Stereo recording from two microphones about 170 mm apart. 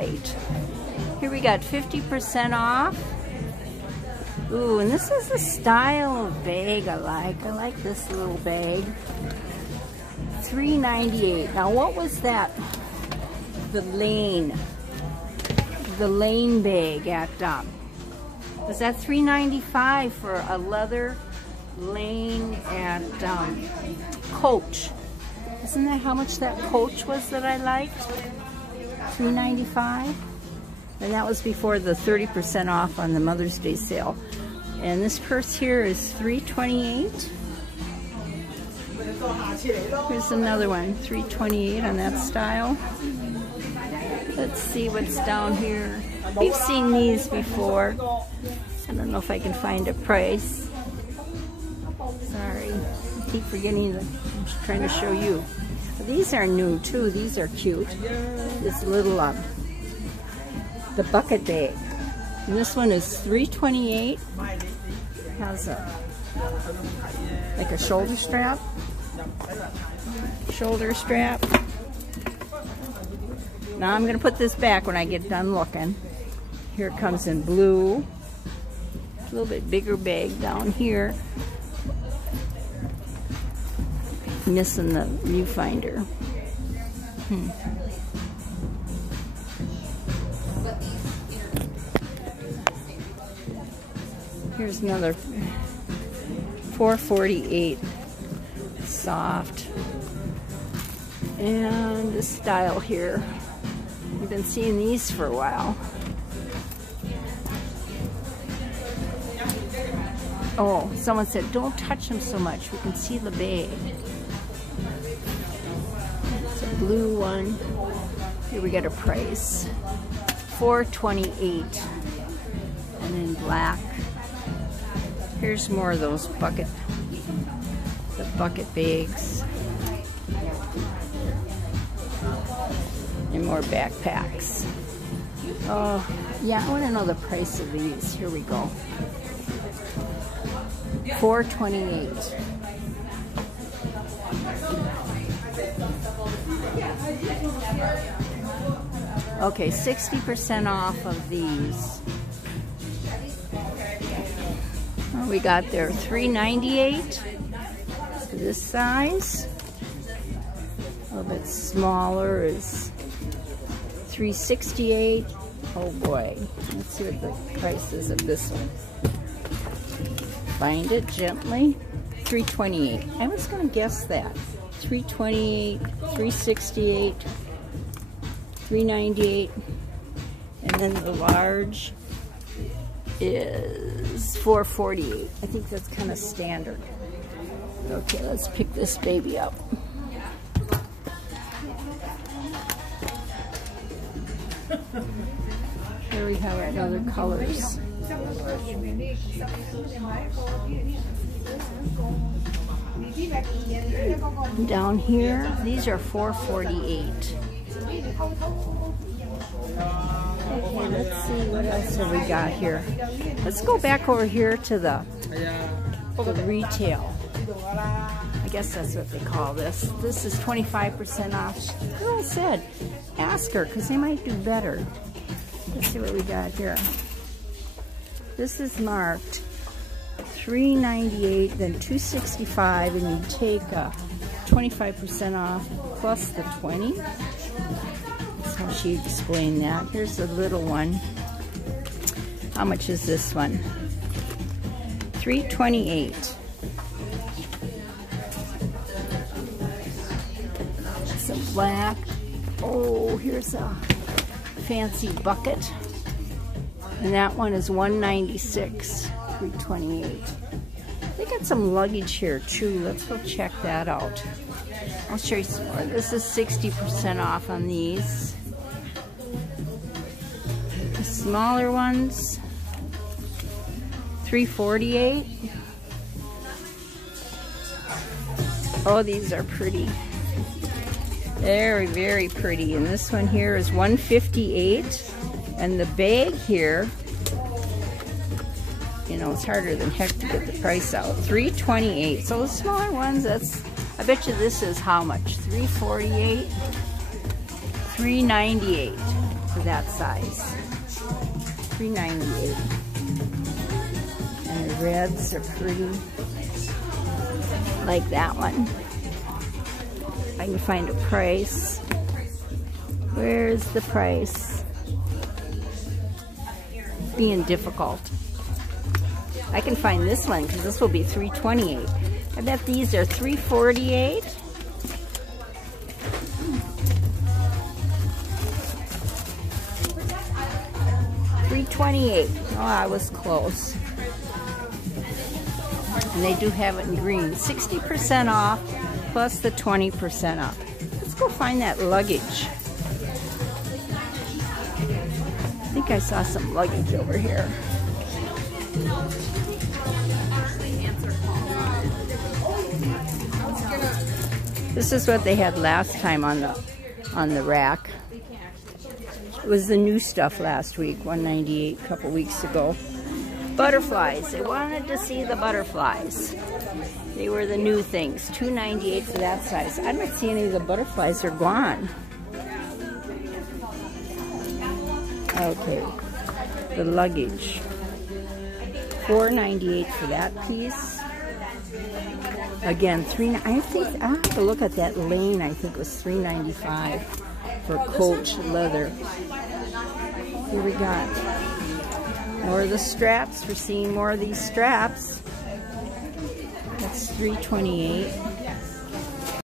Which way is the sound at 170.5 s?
25° right (ahead or behind).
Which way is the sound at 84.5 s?
15° left (ahead or behind).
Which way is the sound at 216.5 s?
30° left (ahead or behind).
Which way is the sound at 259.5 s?
20° right (ahead or behind).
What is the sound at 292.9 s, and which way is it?
Speech, 15° left (ahead or behind).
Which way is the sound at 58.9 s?
25° right (ahead or behind).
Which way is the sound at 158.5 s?
15° right (ahead or behind).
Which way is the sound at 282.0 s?
5° left (ahead or behind).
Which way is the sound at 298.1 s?
Centre (ahead or behind).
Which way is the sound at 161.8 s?
10° right (ahead or behind).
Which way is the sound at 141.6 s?
25° right (ahead or behind).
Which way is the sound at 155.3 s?
Centre (ahead or behind).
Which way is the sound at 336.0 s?
5° left (ahead or behind).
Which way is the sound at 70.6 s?
Centre (ahead or behind).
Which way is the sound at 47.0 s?
Centre (ahead or behind).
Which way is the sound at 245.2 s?
5° left (ahead or behind).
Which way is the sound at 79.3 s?
Centre (ahead or behind).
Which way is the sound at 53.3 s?
15° right (ahead or behind).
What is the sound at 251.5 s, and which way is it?
Speech, 10° right (ahead or behind).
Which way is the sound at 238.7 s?
40° right (ahead or behind).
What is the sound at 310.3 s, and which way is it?
Speech, 10° right (ahead or behind).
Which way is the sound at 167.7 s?
30° right (ahead or behind).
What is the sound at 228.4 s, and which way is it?
Speech, 15° right (ahead or behind).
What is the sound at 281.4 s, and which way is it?
A woman's voice, centre (ahead or behind).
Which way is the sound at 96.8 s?
Centre (ahead or behind).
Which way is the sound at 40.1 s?
10° right (ahead or behind).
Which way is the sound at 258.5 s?
5° left (ahead or behind).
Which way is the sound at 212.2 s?
5° right (ahead or behind).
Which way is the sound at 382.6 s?
10° right (ahead or behind).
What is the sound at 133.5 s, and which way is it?
Speech, 5° right (ahead or behind).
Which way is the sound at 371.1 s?
15° right (ahead or behind).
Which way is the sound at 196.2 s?
25° right (ahead or behind).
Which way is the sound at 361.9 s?
50° right (ahead or behind).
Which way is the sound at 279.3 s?
Centre (ahead or behind).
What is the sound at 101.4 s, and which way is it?
Speech, 5° left (ahead or behind).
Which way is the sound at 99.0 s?
Centre (ahead or behind).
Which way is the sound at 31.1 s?
20° right (ahead or behind).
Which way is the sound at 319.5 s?
10° right (ahead or behind).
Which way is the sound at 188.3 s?
30° right (ahead or behind).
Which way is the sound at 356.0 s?
15° right (ahead or behind).